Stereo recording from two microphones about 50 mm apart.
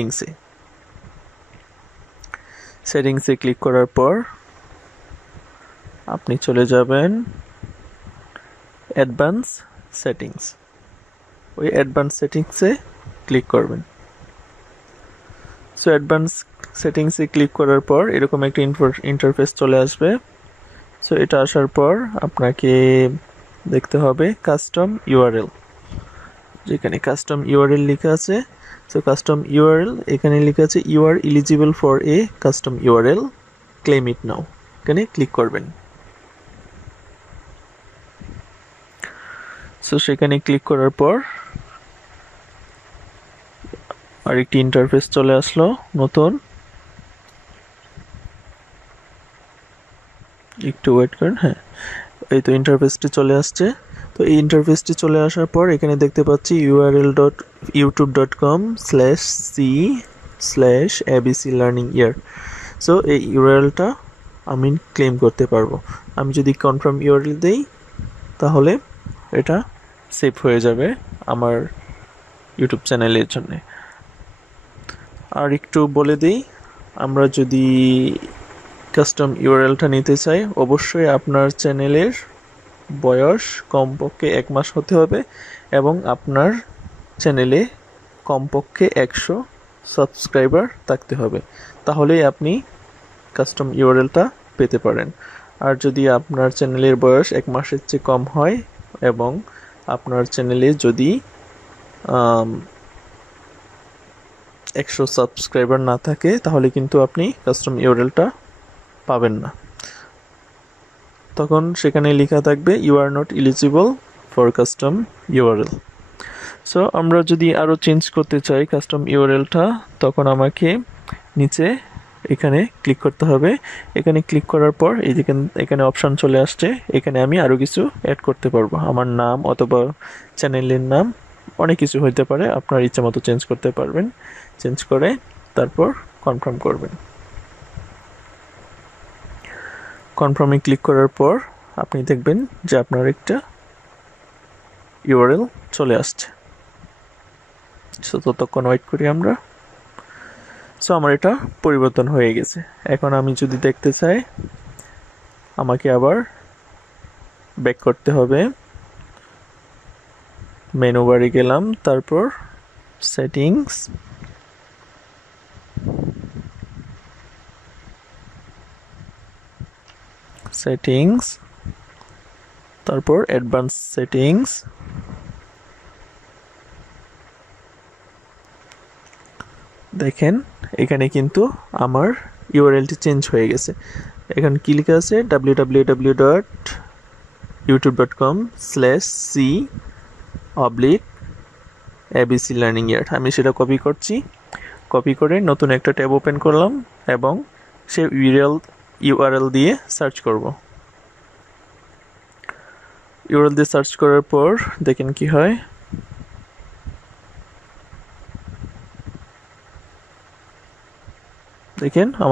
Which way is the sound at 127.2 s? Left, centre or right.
Centre.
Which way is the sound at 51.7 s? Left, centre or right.
Centre.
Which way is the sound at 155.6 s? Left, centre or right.
Centre.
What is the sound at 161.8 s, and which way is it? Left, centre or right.
Speech, left.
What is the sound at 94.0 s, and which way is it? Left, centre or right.
Speech, centre.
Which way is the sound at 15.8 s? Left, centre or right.
Left.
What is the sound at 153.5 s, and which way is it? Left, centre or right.
Speech, left.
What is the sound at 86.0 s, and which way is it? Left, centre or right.
Speech, centre.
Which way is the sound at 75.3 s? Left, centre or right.
Right.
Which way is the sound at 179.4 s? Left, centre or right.
Centre.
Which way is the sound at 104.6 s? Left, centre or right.
Centre.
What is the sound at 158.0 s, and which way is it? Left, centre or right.
Speech, left.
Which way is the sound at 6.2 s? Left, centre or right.
Left.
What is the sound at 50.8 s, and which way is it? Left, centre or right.
Speech, centre.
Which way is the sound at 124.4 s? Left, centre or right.
Centre.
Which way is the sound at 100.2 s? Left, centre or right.
Centre.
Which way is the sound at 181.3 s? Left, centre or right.
Centre.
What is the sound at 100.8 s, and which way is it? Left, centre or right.
Speech, left.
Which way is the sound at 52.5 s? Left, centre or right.
Centre.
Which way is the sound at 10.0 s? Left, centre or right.
Centre.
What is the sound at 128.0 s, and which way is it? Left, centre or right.
Speech, centre.